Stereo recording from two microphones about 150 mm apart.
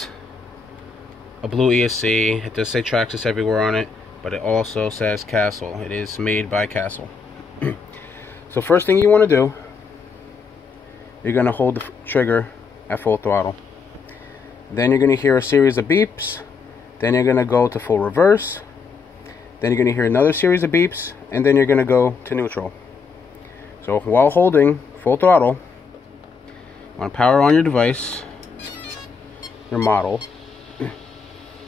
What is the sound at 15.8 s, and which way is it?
Speech, 15° left (ahead or behind).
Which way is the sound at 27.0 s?
5° left (ahead or behind).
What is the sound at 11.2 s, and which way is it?
Speech, 10° left (ahead or behind).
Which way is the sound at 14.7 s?
15° left (ahead or behind).